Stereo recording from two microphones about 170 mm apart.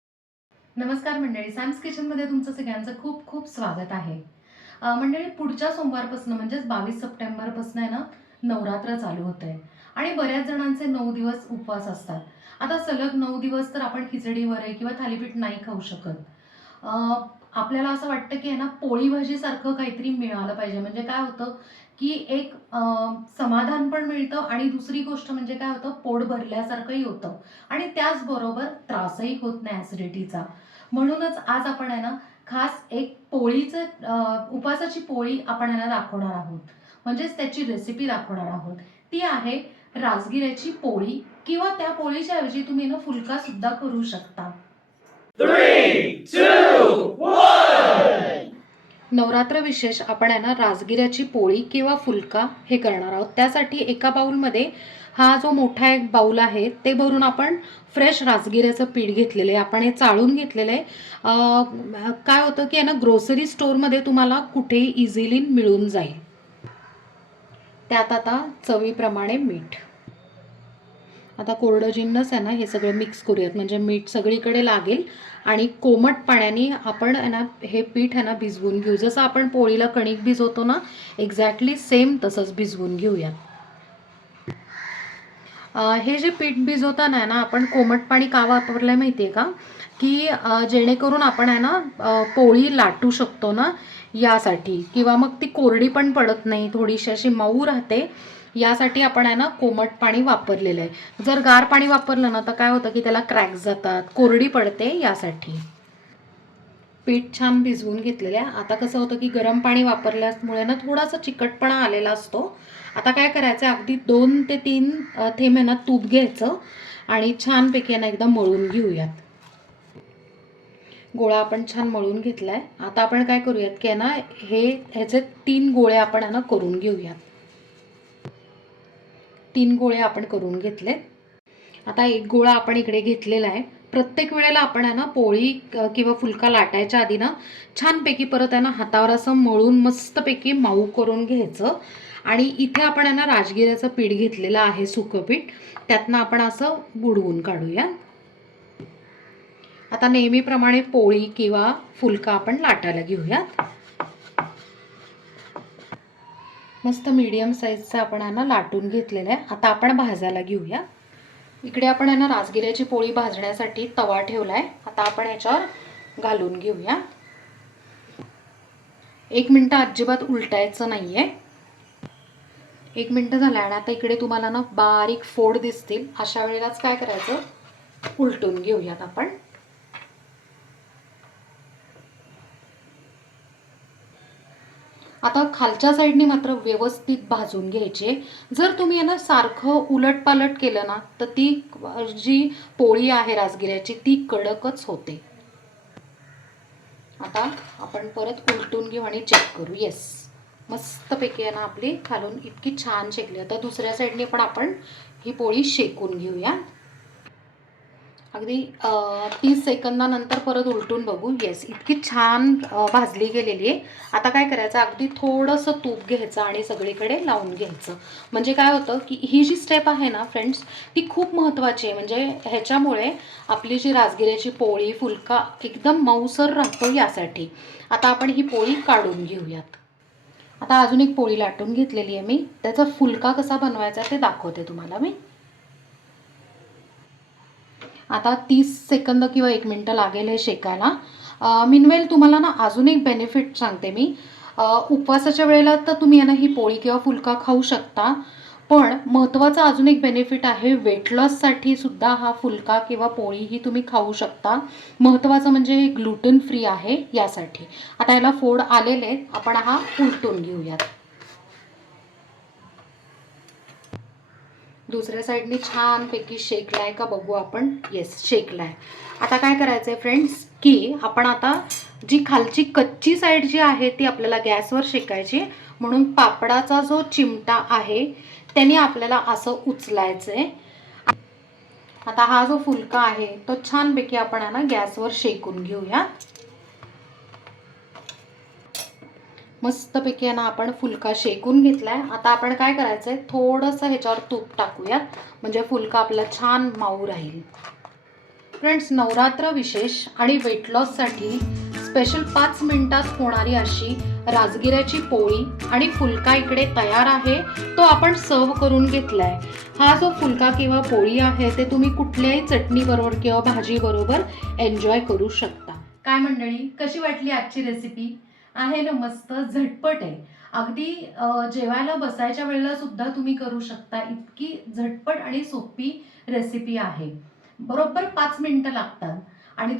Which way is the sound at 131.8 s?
55° left (ahead or behind).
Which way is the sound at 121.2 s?
35° left (ahead or behind).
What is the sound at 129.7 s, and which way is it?
Speech, 30° left (ahead or behind).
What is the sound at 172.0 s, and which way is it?
Music, centre (ahead or behind).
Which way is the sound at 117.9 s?
30° left (ahead or behind).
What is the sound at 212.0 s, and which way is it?
Speech, 15° left (ahead or behind).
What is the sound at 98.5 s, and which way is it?
A woman's voice, 30° left (ahead or behind).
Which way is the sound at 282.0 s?
10° left (ahead or behind).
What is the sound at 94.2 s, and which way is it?
A woman's voice, 20° left (ahead or behind).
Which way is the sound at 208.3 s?
25° left (ahead or behind).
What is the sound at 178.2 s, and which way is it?
A woman's voice, 30° left (ahead or behind).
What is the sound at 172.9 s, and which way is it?
A woman's voice, 20° left (ahead or behind).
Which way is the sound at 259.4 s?
25° left (ahead or behind).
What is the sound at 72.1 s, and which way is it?
A woman's voice, 35° left (ahead or behind).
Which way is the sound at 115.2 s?
30° left (ahead or behind).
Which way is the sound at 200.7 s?
20° left (ahead or behind).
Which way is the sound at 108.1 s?
35° left (ahead or behind).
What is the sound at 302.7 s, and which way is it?
Speech, 25° left (ahead or behind).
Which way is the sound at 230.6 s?
20° left (ahead or behind).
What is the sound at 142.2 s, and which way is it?
A woman's voice, 65° left (ahead or behind).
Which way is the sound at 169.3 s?
20° left (ahead or behind).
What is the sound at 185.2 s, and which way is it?
A woman's voice, 25° left (ahead or behind).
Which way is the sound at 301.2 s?
Centre (ahead or behind).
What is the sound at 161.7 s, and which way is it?
A woman's voice, 20° left (ahead or behind).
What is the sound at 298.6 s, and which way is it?
Speech, 25° left (ahead or behind).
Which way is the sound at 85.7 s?
20° left (ahead or behind).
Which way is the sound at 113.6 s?
35° left (ahead or behind).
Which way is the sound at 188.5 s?
30° left (ahead or behind).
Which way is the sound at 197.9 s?
30° left (ahead or behind).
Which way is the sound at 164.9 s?
35° left (ahead or behind).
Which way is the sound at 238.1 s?
15° left (ahead or behind).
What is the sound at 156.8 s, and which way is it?
Speech, 35° left (ahead or behind).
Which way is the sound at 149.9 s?
65° left (ahead or behind).